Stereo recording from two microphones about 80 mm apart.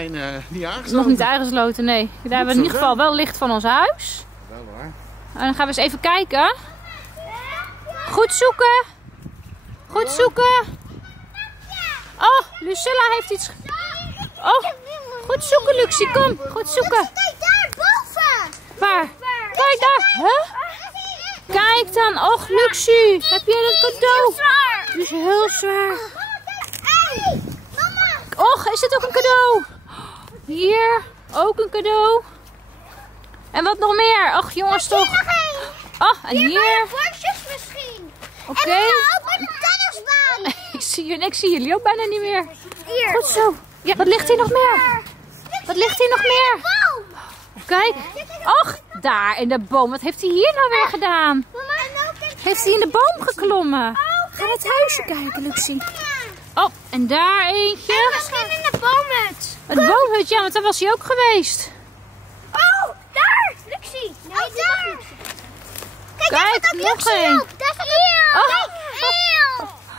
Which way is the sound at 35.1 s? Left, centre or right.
Centre.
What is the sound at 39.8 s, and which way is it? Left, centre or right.
Children playing, left.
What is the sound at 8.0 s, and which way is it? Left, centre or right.
Speech, centre.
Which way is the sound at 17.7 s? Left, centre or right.
Left.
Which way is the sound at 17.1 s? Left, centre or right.
Left.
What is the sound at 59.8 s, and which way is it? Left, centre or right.
Speech, centre.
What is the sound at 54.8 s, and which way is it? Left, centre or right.
Speech, right.